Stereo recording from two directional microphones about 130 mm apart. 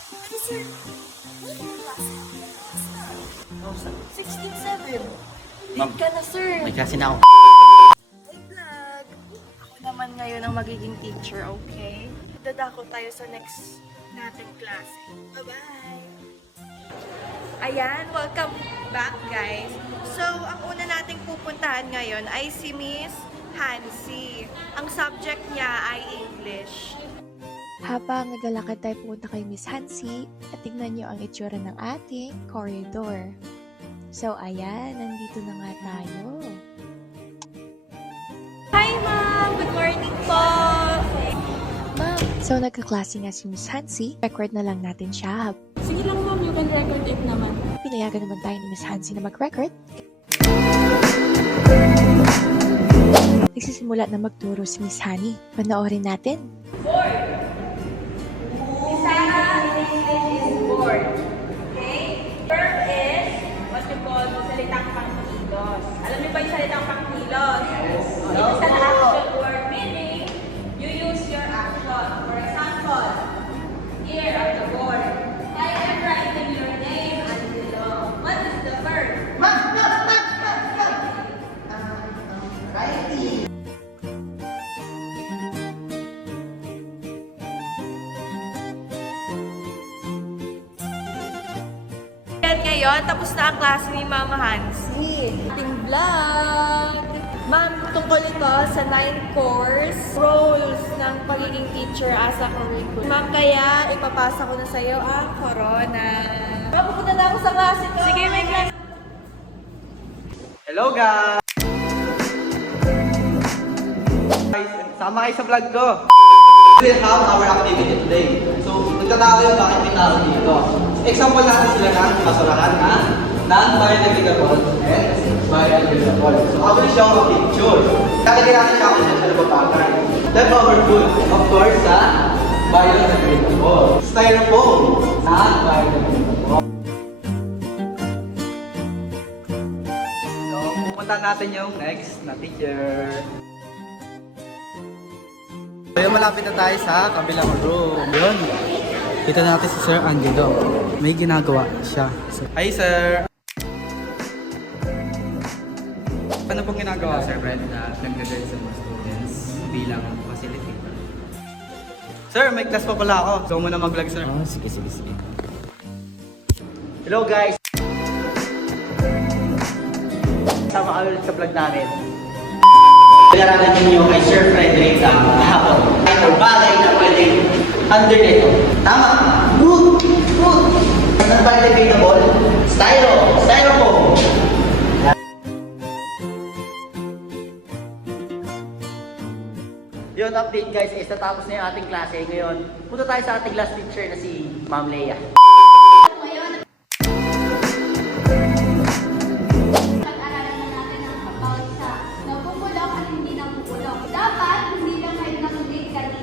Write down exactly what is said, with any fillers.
sixteen seven. Date ka na, sir. May klase na ako. Hey, vlog. Ako naman ngayon ang magiging teacher, okay? Dadako tayo sa next nating klase. Bye-bye! Ayan, welcome back, guys. So, ang una nating pupuntahan ngayon ay si Miss Hansi. Ang subject niya ay English. Habang naglalakad tayo pupunta kay Miss Hansi, at tignan niyo ang itsura ng ating corridor. So, ayan, nandito na nga tayo. Hi, Ma'am! Good morning po! Ma'am, so nagkaklase nga si Miss Hansi. Record na lang natin siya. Sige lang, Ma'am. You can record it naman. Pinayagan naman tayo ni Miss Hansi na mag-record. Nagsisimula na magturo si Miss Hani. Panoorin natin. Board! Miss Hani in English is board. Okay? Verb is what you call salitang pangkilos. Alam niyo ba yung salitang pangkilos? Yes. Oh, no. It is an action word, meaning you use your action. For example, here on the board, I am writing your name and below. What is the verb? Writing. Ngayon, tapos na ang klase ni Mama Hansi. Ating vlog! Ma'am, tungkol ito sa nine course roles ng pagiging teacher as a curriculum. Ma'am, kaya ipapasa ko na sa iyo ang corona. Ma'am, pupunta na ako sa klase ko. Sige, may klase. Hello, guys! Guys, sama kayo sa vlog ko. We will have our activity today. So, magtataka kayo bakit may tao dito. Example natin sila ng basurahan na non-biodegradable and biodegradable. So, I will show a picture. Kakagay natin siya kung siya nababagay. Leftover food, of course, sa biodegradable. Styrofoam, non-biodegradable. So, pupunta natin yung next na teacher. So, malapit na tayo sa kabilang room. Yun. Kita natin si Sir Angelo. May ginagawa siya. So, hi, Sir! Ano pong ginagawa, Sir Brent, na nag-guide sa mga students bilang facilitator? Sir, may class pa pala ako. So, muna mag-vlog, Sir. Oh, sige, sige, sige. Hello, guys! Sama kami ulit sa vlog namin. Pinaralan ninyo kay Sir Frederick ang kahapon. Or bagay na pwede under nito. Tama! Good! Good! Non-biodegradable. Styro! Styrofoam! Yun, update guys, is natapos na yung ating klase. Ngayon, punta tayo sa ating last teacher na si Ma'am Leia.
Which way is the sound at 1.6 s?
20° right (ahead or behind).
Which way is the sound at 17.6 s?
15° left (ahead or behind).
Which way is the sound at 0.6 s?
20° right (ahead or behind).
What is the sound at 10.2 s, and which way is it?
A woman's voice, centre (ahead or behind).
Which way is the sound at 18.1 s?
5° left (ahead or behind).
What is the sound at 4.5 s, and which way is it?
A woman's voice, centre (ahead or behind).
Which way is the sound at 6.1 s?
30° left (ahead or behind).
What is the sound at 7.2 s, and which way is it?
Beep, centre (ahead or behind).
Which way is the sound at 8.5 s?
20° left (ahead or behind).